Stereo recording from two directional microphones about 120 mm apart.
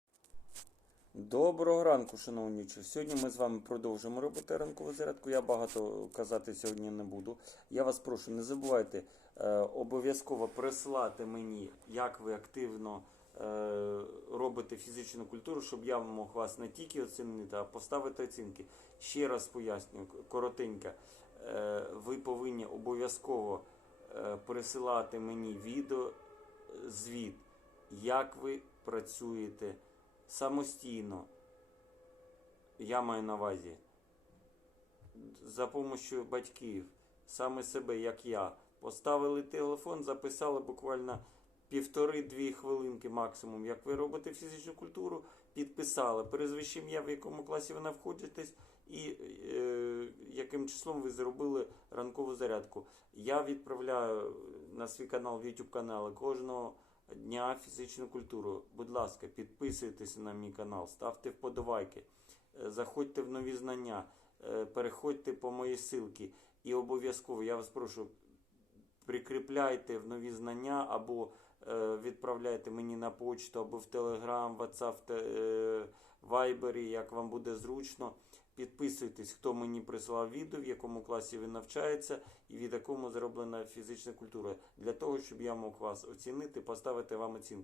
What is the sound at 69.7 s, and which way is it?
Speech, 5° left (ahead or behind).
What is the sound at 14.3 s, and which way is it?
Speech, 10° left (ahead or behind).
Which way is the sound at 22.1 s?
10° left (ahead or behind).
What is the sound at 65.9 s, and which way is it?
Speech, 10° left (ahead or behind).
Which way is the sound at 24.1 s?
15° left (ahead or behind).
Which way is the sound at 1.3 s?
30° left (ahead or behind).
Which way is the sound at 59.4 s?
10° left (ahead or behind).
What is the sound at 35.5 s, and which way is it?
Speech, 5° left (ahead or behind).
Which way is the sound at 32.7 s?
5° left (ahead or behind).